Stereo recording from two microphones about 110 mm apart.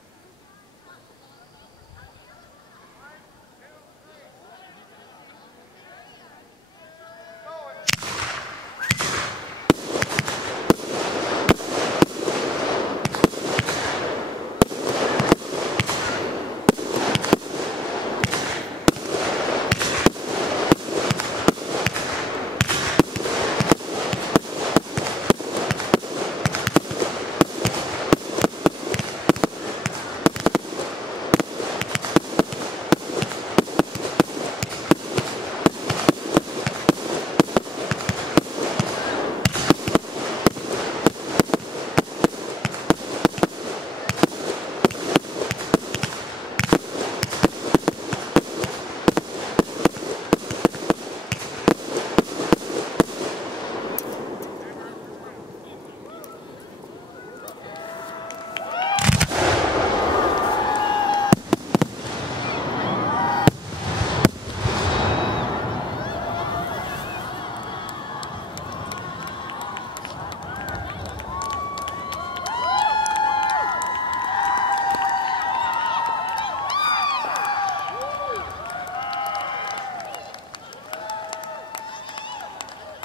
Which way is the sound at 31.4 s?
5° left (ahead or behind).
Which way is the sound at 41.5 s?
Centre (ahead or behind).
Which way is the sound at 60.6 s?
45° left (ahead or behind).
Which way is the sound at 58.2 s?
40° left (ahead or behind).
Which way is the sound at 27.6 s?
5° left (ahead or behind).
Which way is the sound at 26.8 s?
15° left (ahead or behind).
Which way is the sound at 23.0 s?
Centre (ahead or behind).